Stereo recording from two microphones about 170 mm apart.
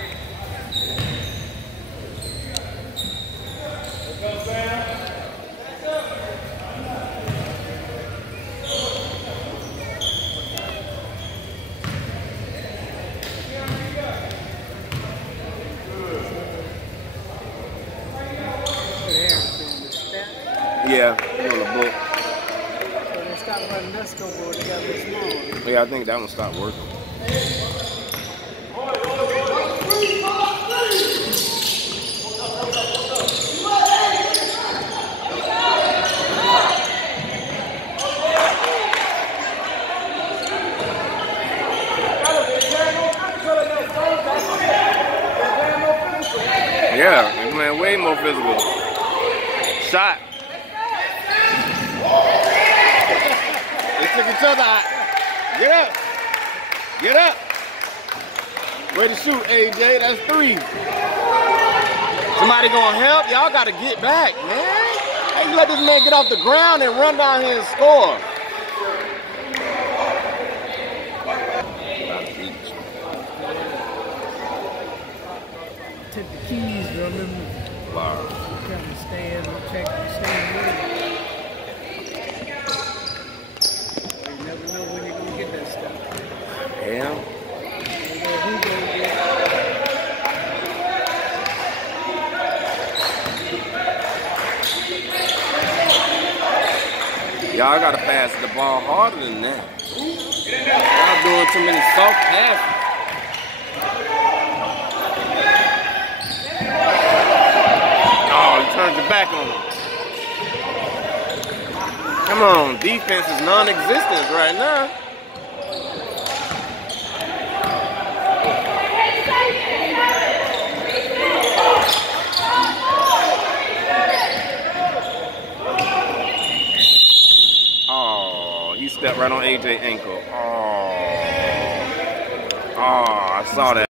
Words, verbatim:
Yeah, on the book. So they stopped running this scoreboard, they got a bit smaller. Yeah, I think that one stopped working. Yeah, they're playing way more physical. Shot. They took each other out. Get up. Get up. Way to shoot, A J. That's three. Somebody gonna help? Y'all gotta get back, man. How you let this man get off the ground and run down here and score? Took the keys, remember? Wow. Come to stand and check and stand with it. You never know when you're gonna get that stuff. Yeah. You know who gonna get it. Y'all gotta pass the ball harder than that. Y'all doing too many soft passes. Turns your back on him. Come on, defense is non-existent right now. Oh, he stepped right on A J ankle. Oh, oh, I saw that.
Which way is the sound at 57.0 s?
45° right (ahead or behind).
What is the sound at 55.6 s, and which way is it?
Speech, 45° right (ahead or behind).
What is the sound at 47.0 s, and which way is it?
Speech, centre (ahead or behind).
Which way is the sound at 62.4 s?
25° left (ahead or behind).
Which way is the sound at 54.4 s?
30° right (ahead or behind).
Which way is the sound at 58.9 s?
30° right (ahead or behind).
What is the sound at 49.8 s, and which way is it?
Speech, 10° right (ahead or behind).